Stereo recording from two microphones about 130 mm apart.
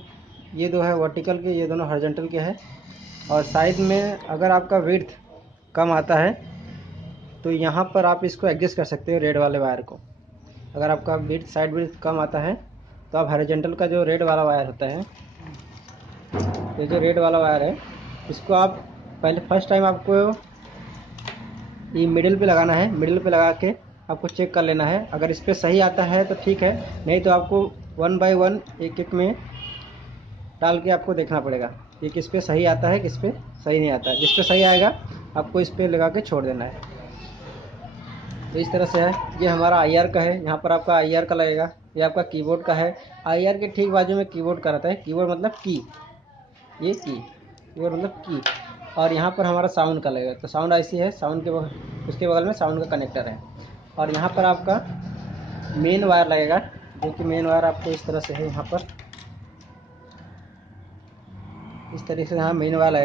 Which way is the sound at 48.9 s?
45° right (ahead or behind).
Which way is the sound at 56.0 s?
30° right (ahead or behind).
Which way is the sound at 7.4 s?
15° right (ahead or behind).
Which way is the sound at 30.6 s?
40° right (ahead or behind).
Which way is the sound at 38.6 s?
40° right (ahead or behind).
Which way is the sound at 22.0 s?
40° right (ahead or behind).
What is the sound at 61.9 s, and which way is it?
Speech, 35° right (ahead or behind).